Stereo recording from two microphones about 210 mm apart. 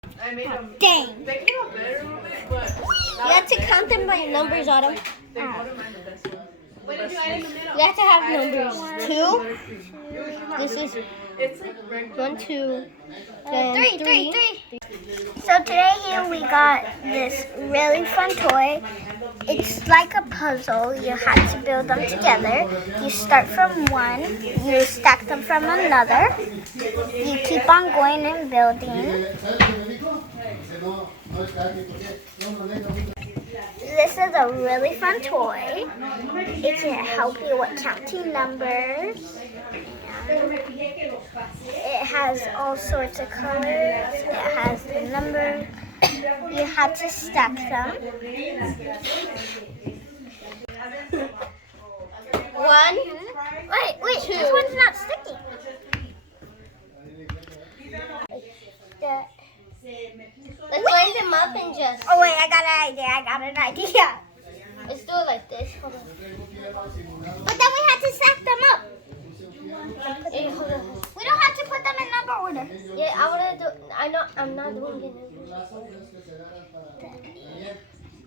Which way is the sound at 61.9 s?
10° right (ahead or behind).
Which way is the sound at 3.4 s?
15° left (ahead or behind).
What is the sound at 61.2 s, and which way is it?
A woman's voice, 25° left (ahead or behind).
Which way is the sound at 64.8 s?
20° left (ahead or behind).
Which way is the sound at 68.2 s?
40° right (ahead or behind).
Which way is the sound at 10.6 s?
30° left (ahead or behind).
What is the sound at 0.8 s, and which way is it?
A woman's voice, 40° right (ahead or behind).